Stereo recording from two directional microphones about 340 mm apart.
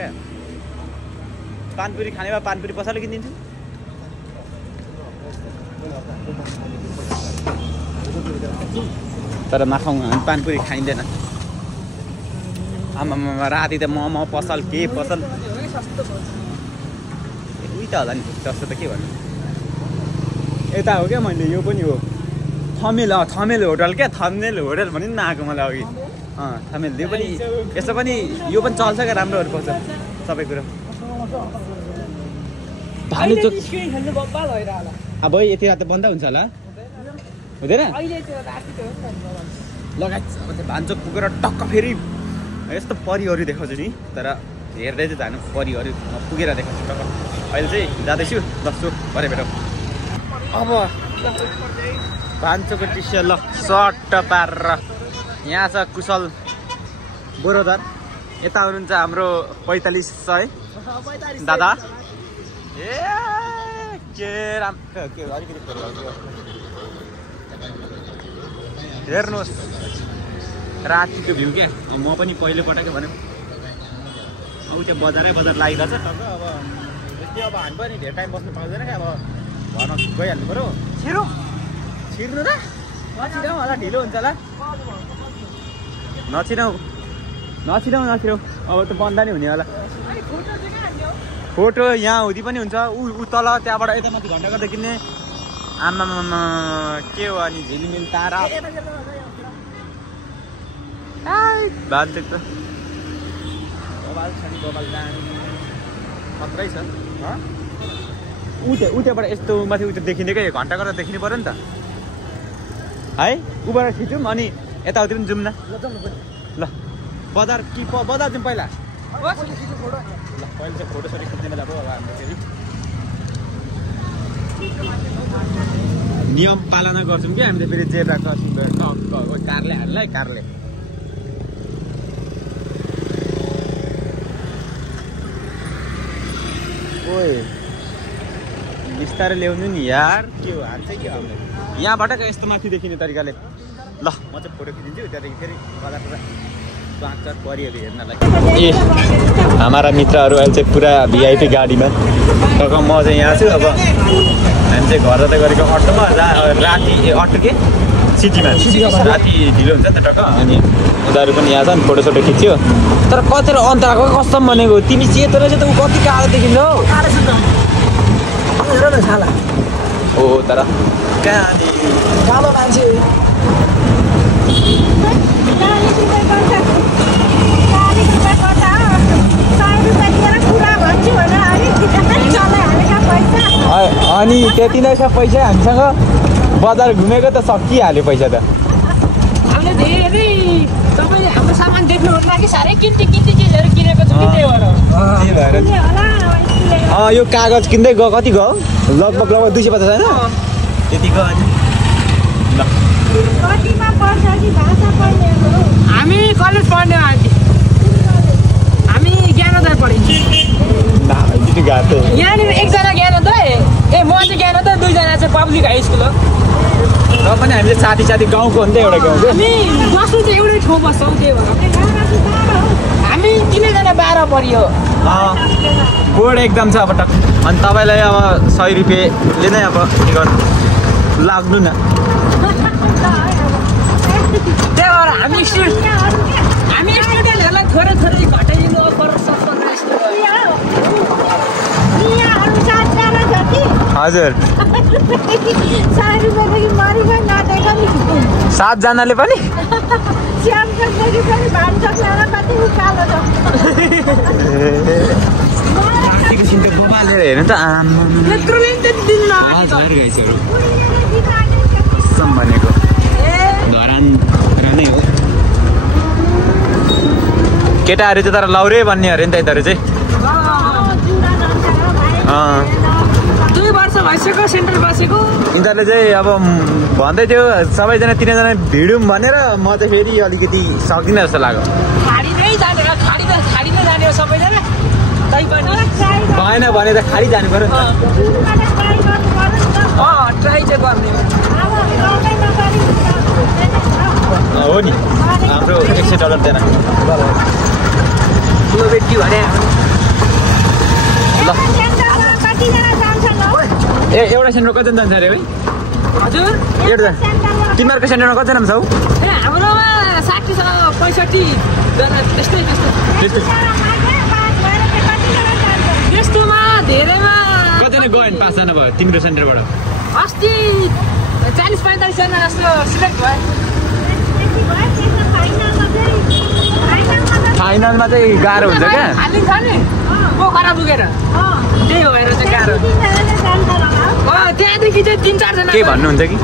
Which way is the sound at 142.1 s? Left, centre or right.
Centre.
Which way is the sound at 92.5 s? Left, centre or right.
Centre.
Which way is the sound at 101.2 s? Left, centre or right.
Centre.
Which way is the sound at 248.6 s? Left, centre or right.
Centre.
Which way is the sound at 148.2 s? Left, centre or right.
Centre.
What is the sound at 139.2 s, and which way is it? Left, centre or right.
Speech, centre.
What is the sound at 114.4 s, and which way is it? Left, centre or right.
A man's voice, centre.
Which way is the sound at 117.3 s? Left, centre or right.
Centre.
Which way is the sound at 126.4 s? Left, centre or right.
Centre.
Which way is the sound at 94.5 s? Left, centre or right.
Centre.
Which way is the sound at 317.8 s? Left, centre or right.
Centre.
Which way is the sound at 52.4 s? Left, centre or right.
Centre.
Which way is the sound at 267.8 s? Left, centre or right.
Centre.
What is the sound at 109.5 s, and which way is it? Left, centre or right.
Speech, centre.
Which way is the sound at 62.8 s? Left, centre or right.
Centre.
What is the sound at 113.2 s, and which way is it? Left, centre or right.
Speech, centre.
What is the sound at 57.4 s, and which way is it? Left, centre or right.
Speech, centre.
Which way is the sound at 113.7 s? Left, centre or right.
Centre.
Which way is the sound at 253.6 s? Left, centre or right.
Centre.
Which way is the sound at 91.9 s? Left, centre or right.
Centre.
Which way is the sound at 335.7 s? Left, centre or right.
Centre.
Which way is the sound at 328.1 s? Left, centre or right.
Centre.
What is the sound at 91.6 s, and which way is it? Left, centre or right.
Speech, centre.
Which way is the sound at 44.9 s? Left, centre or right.
Centre.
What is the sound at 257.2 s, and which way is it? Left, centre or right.
Speech, centre.